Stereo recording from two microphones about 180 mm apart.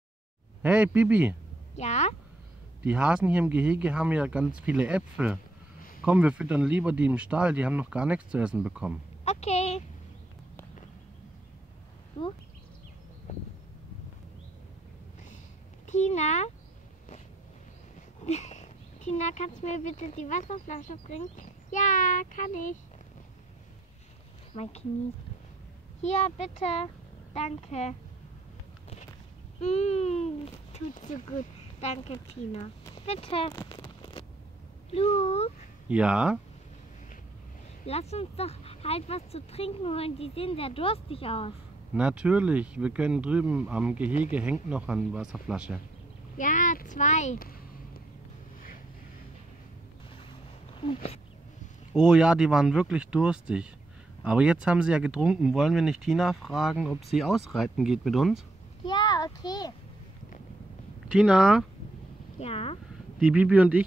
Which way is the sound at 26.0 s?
40° left (ahead or behind).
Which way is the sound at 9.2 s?
35° left (ahead or behind).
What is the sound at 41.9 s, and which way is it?
Speech, 5° right (ahead or behind).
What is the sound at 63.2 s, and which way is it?
Speech, 5° right (ahead or behind).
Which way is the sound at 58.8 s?
25° left (ahead or behind).